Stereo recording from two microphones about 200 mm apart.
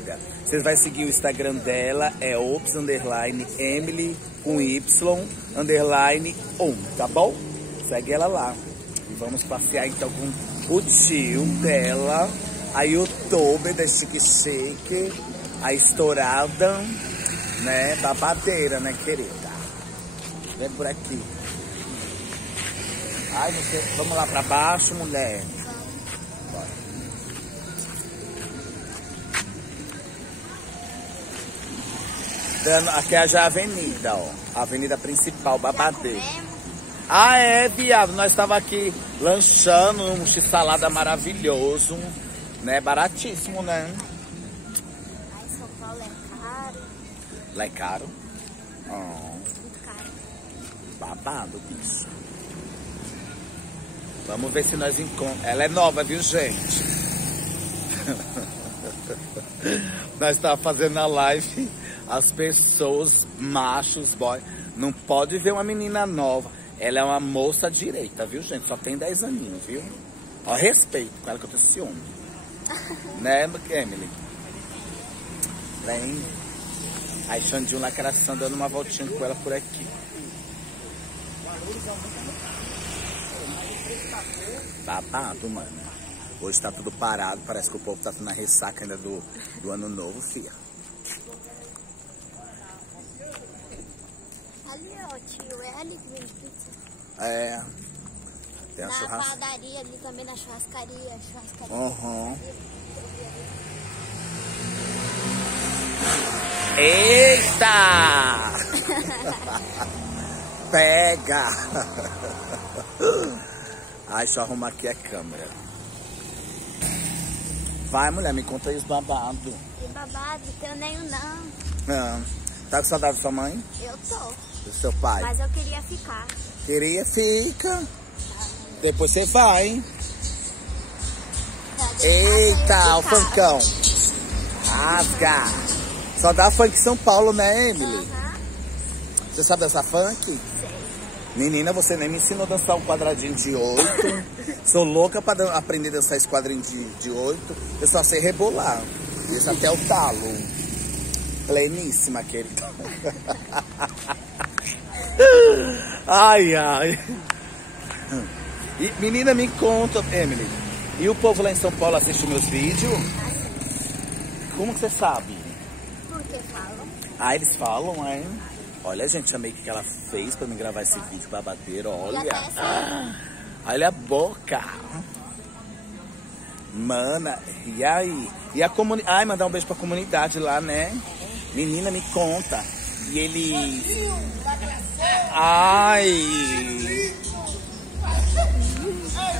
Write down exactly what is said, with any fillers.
Vocês vão seguir o Instagram dela, é ops, underline, Emily, com Y, underline, on, tá bom? Segue ela lá. E vamos passear então com o tio dela, a youtuber da Chique Chique, a estourada, né, babadeira, né, querida? Vem por aqui. Ai, você... Vamos lá pra baixo, mulher. Bora. Dando... Aqui é já a avenida, ó. A avenida principal, babadeira. Ah, é, viado. Nós estávamos aqui lanchando um x-salada maravilhoso, né? Baratíssimo, né? Ai, São Paulo é caro. Lá é caro? Oh. Muito caro. Babado, bicho. Vamos ver se nós encontramos. Ela é nova, viu, gente? Nós estávamos fazendo a live. As pessoas, machos, boy, não pode ver uma menina nova. Ela é uma moça direita, viu, gente? Só tem dez aninhos, viu? Ó, respeito com ela que eu tenho ciúme. Né, Emily? Vem. Aí Xandinho Lacração dando uma voltinha com ela por aqui. Babado, mano. Hoje tá tudo parado. Parece que o povo tá na ressaca ainda do, do ano novo, fia. Ali, ó, tio. É ali que vende pizza. É. Tem a na churras... padaria ali também, na churrascaria. churrascaria uhum. Eita! Pega! Ai, deixa eu arrumar aqui a câmera. Vai, mulher, me conta aí os babados. Que babado? Tenho nenhum não. Não. Tá com saudade da sua mãe? Eu tô. Do seu pai? Mas eu queria ficar. Queria? Fica. Tá. Depois você vai. Tá, eita, o funkão. Rasga. Só dá funk em São Paulo, né, Emily? Uhum. Você sabe dessa funk? Sei. Menina, você nem me ensinou a dançar um quadradinho de oito. Sou louca pra aprender a dançar esse quadrinho de, de oito. Eu só sei rebolar. Isso até o talo. Pleníssima, querida. Ai, ai. E, menina, me conta, Emily. E o povo lá em São Paulo assiste meus vídeos? Como que você sabe? Porque falam. Ah, eles falam, é? Olha, gente, a make que ela fez pra me gravar esse vídeo babadeiro, olha. Ah, olha a boca. Mana, e aí? E a comunidade... Ai, mandar um beijo pra comunidade lá, né? Menina, me conta. E ele... Ai...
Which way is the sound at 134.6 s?
15° right (ahead or behind).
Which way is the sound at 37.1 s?
10° right (ahead or behind).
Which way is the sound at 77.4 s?
10° right (ahead or behind).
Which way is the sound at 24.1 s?
15° right (ahead or behind).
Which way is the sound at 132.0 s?
15° right (ahead or behind).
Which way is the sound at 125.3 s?
10° left (ahead or behind).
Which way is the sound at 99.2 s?
25° left (ahead or behind).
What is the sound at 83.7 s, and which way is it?
Speech, 40° right (ahead or behind).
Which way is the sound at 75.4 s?
15° right (ahead or behind).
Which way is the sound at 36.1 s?
5° left (ahead or behind).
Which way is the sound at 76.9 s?
30° left (ahead or behind).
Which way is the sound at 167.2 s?
10° right (ahead or behind).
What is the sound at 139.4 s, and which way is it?
Speech, 20° right (ahead or behind).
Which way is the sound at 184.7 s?
45° right (ahead or behind).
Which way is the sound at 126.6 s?
15° right (ahead or behind).